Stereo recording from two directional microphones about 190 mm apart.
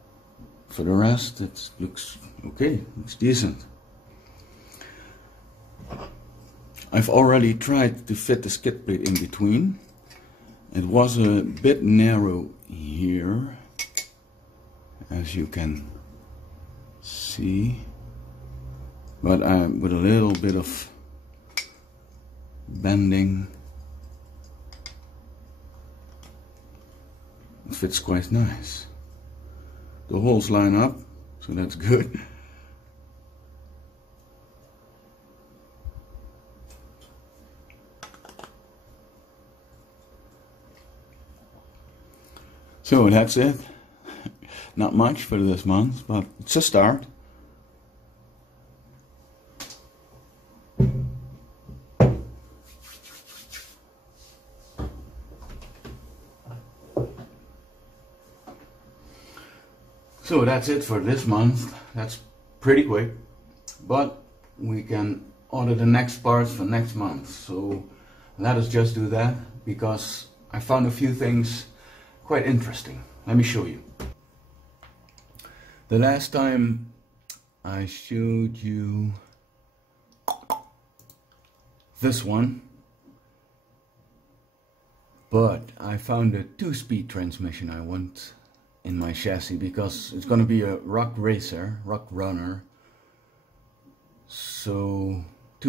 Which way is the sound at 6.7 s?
55° left (ahead or behind).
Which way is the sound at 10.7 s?
45° left (ahead or behind).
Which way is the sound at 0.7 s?
25° left (ahead or behind).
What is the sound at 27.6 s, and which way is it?
Speech, 50° left (ahead or behind).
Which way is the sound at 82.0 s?
55° right (ahead or behind).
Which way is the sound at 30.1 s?
50° left (ahead or behind).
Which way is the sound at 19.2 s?
45° left (ahead or behind).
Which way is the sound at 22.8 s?
50° left (ahead or behind).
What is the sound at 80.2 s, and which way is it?
Plop, 55° right (ahead or behind).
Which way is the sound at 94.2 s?
55° right (ahead or behind).